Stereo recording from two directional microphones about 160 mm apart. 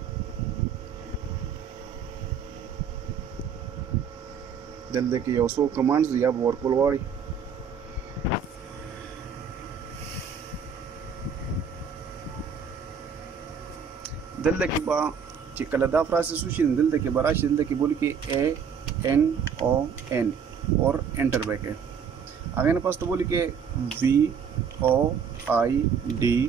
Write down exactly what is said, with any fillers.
دلته کې یو څو کمانډز یا به ورکول غواړئ. دلته کې به چې کله دا پروسس وشي دلته کې به راشي، دلته کې به ولیکئ اے این او این اور انټر به کړئ. هغې نه پس ته به ولیکئ وي او آی ډي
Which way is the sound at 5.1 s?
20° right (ahead or behind).